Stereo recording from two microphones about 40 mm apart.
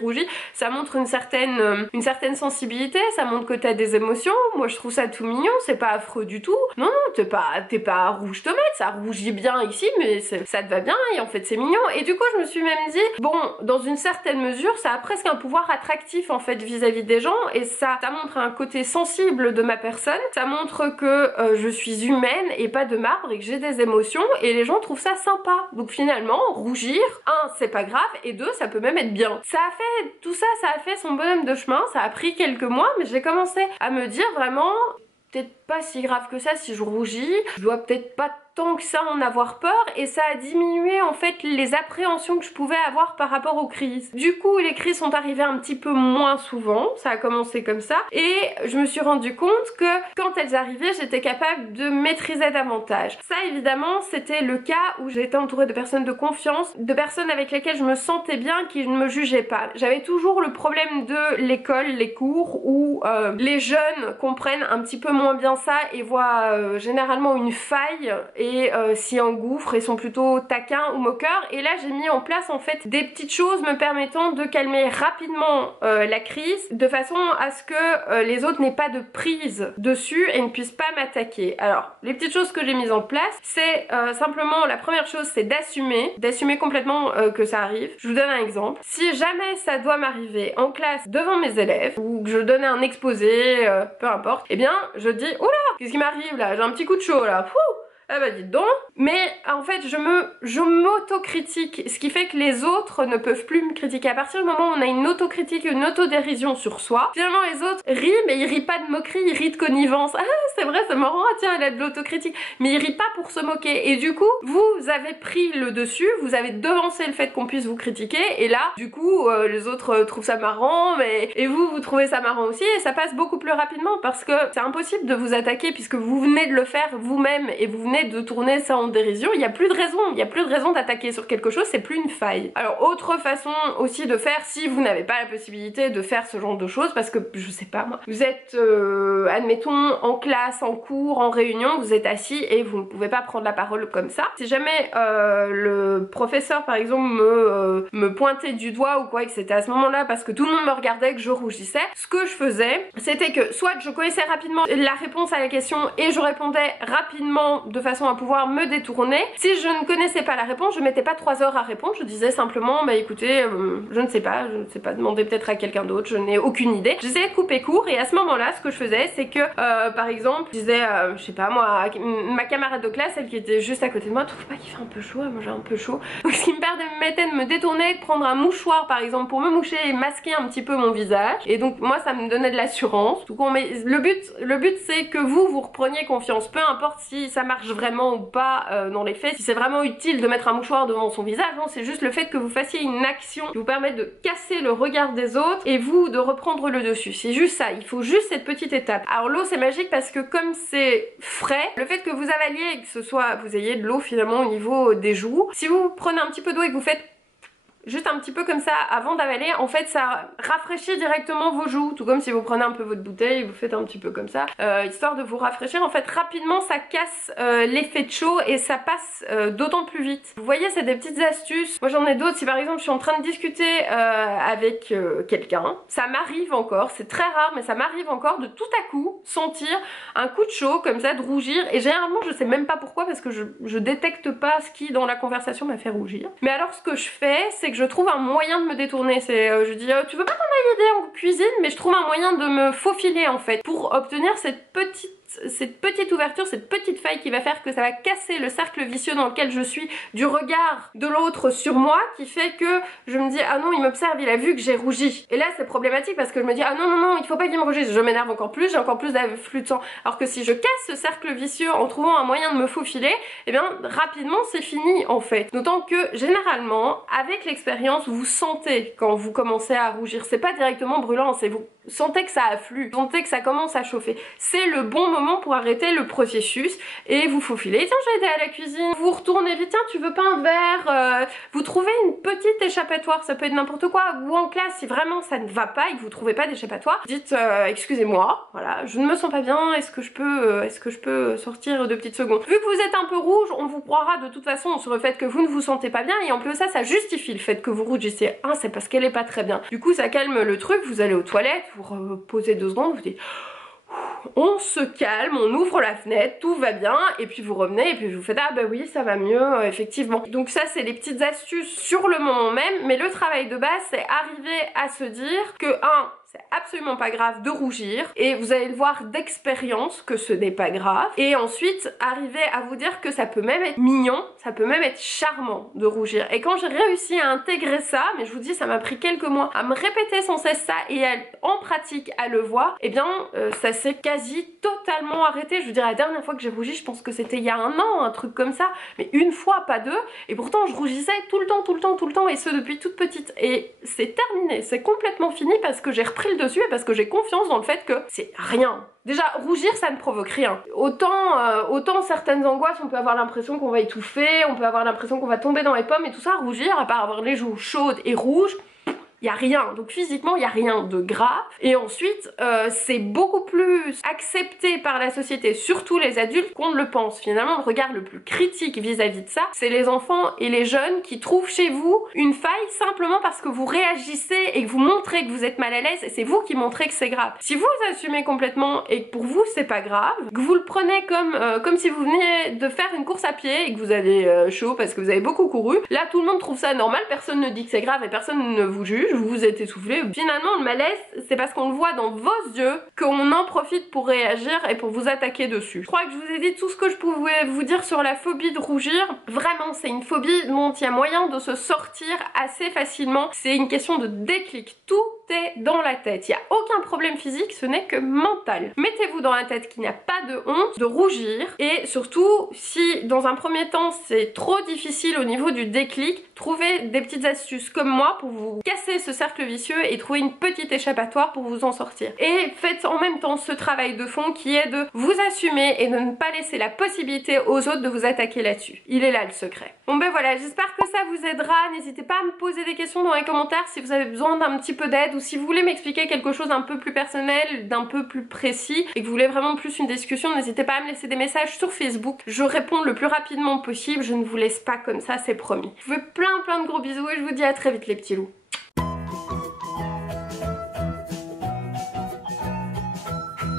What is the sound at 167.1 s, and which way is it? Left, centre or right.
A woman's voice, centre.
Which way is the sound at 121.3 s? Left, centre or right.
Centre.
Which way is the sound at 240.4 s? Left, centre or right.
Centre.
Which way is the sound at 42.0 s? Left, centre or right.
Centre.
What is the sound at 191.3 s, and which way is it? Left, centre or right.
A woman's voice, centre.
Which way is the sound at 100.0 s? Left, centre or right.
Centre.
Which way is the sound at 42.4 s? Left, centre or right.
Centre.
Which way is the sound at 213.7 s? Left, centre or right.
Centre.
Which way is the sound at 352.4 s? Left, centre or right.
Left.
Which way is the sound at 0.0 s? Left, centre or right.
Centre.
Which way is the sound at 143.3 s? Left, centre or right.
Centre.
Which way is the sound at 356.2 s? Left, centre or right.
Centre.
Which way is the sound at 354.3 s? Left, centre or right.
Centre.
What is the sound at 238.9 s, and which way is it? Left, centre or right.
Speech, centre.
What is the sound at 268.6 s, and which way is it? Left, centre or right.
A woman's voice, centre.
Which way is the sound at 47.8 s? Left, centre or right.
Centre.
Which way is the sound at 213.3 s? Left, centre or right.
Left.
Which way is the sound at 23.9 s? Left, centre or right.
Centre.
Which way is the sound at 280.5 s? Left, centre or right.
Centre.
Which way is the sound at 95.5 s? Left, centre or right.
Centre.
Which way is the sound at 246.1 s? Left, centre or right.
Centre.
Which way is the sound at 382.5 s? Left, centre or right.
Centre.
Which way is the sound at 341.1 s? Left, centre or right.
Centre.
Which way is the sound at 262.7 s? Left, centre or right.
Centre.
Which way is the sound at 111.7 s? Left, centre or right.
Centre.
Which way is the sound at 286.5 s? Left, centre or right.
Centre.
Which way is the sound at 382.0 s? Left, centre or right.
Centre.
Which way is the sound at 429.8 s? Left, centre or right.
Centre.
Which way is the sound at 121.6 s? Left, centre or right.
Left.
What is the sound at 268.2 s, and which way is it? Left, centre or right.
A woman's voice, centre.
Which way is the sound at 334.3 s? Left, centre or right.
Centre.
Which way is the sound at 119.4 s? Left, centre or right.
Centre.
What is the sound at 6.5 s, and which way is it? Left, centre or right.
Speech, centre.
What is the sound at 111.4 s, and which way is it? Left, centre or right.
A woman's voice, centre.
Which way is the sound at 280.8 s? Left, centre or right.
Centre.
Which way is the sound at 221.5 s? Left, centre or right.
Centre.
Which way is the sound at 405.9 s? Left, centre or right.
Centre.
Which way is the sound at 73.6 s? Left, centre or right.
Centre.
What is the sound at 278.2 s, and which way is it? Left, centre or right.
A woman's voice, centre.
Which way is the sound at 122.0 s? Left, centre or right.
Centre.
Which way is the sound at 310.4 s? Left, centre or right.
Centre.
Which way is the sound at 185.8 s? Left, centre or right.
Centre.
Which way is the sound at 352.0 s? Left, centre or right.
Centre.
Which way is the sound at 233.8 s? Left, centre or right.
Centre.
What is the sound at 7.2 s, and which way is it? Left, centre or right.
Speech, centre.